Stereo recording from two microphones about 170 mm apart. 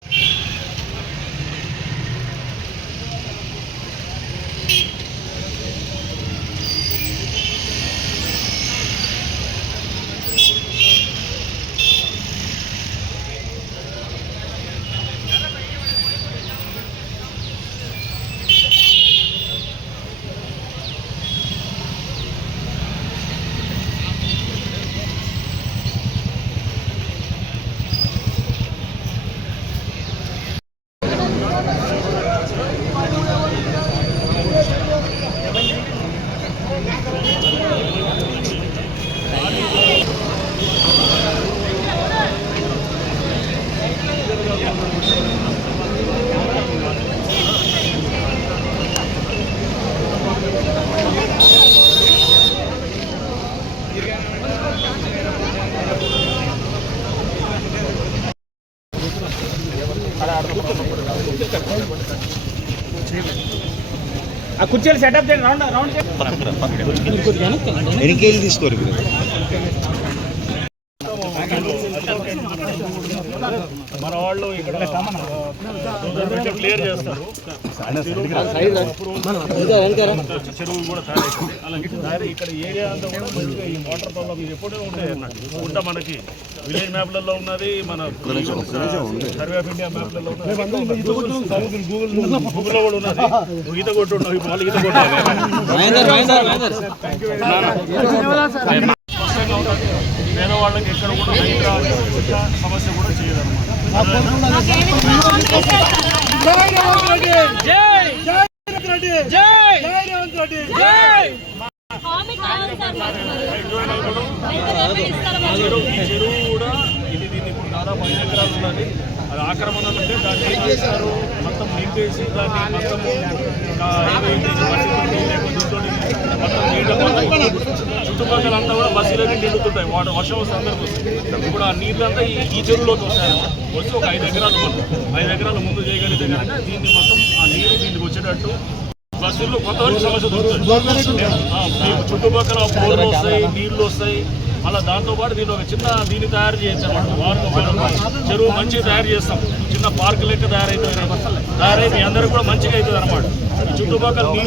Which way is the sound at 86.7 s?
15° left (ahead or behind).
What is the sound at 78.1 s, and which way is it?
Speech, 10° left (ahead or behind).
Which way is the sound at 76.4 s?
10° left (ahead or behind).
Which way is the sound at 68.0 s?
55° left (ahead or behind).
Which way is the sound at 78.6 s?
50° left (ahead or behind).